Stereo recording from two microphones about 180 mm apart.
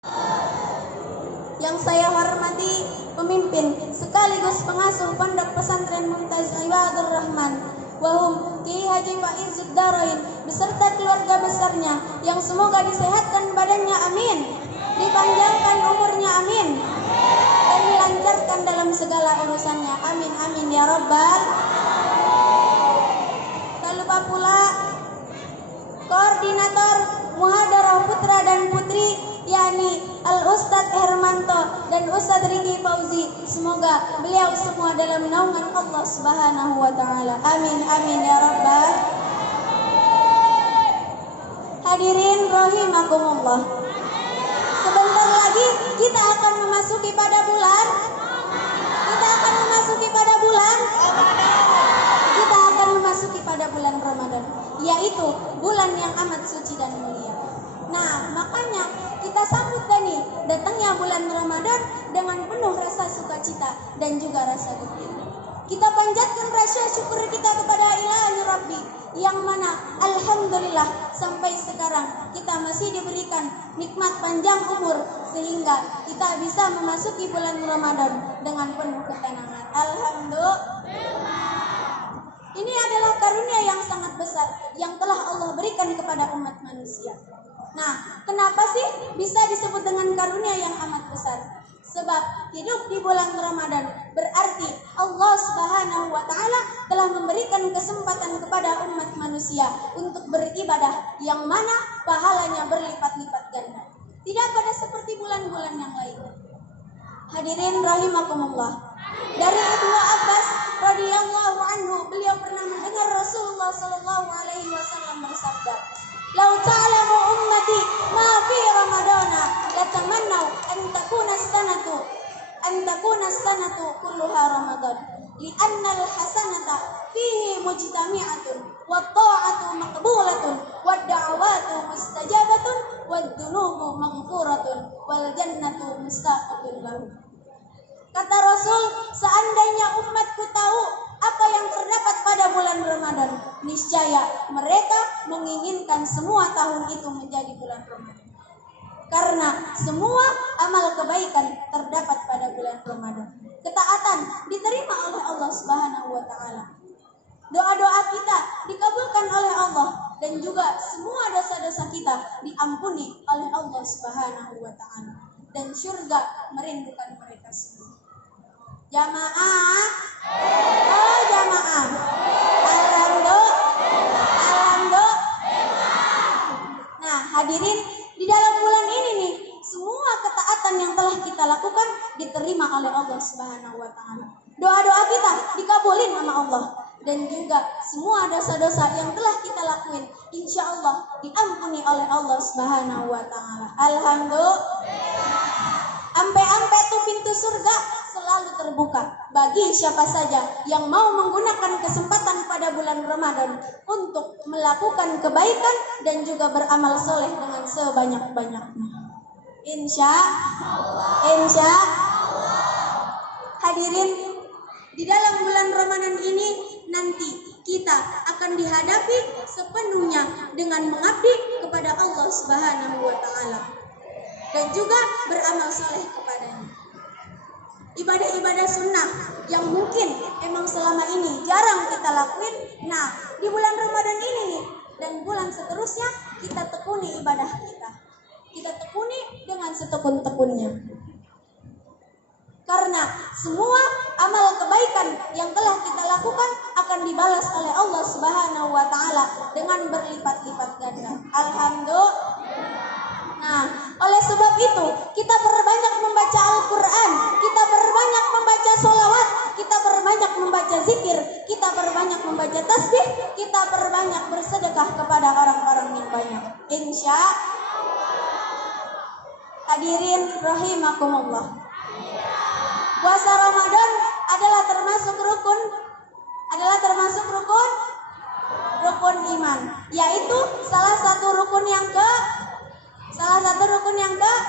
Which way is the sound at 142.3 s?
25° left (ahead or behind).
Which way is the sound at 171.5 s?
25° left (ahead or behind).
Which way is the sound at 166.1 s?
25° left (ahead or behind).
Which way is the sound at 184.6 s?
30° left (ahead or behind).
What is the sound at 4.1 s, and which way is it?
A woman's voice, 25° left (ahead or behind).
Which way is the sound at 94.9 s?
25° left (ahead or behind).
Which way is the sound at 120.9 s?
25° left (ahead or behind).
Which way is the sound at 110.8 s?
25° left (ahead or behind).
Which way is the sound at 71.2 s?
25° left (ahead or behind).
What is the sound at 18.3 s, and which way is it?
A woman's voice, 25° left (ahead or behind).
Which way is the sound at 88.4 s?
25° left (ahead or behind).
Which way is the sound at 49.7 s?
25° left (ahead or behind).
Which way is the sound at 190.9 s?
25° left (ahead or behind).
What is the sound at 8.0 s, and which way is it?
A woman's voice, 25° left (ahead or behind).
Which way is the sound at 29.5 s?
30° left (ahead or behind).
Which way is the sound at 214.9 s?
50° right (ahead or behind).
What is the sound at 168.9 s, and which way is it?
A woman's voice, 30° left (ahead or behind).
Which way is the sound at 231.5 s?
5° right (ahead or behind).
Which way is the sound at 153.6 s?
30° left (ahead or behind).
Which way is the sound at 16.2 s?
30° left (ahead or behind).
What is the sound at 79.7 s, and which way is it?
A woman's voice, 25° left (ahead or behind).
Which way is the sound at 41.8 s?
25° left (ahead or behind).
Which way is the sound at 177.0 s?
25° left (ahead or behind).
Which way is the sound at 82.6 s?
25° left (ahead or behind).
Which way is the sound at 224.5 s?
60° right (ahead or behind).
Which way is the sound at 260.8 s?
25° left (ahead or behind).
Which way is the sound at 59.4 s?
30° left (ahead or behind).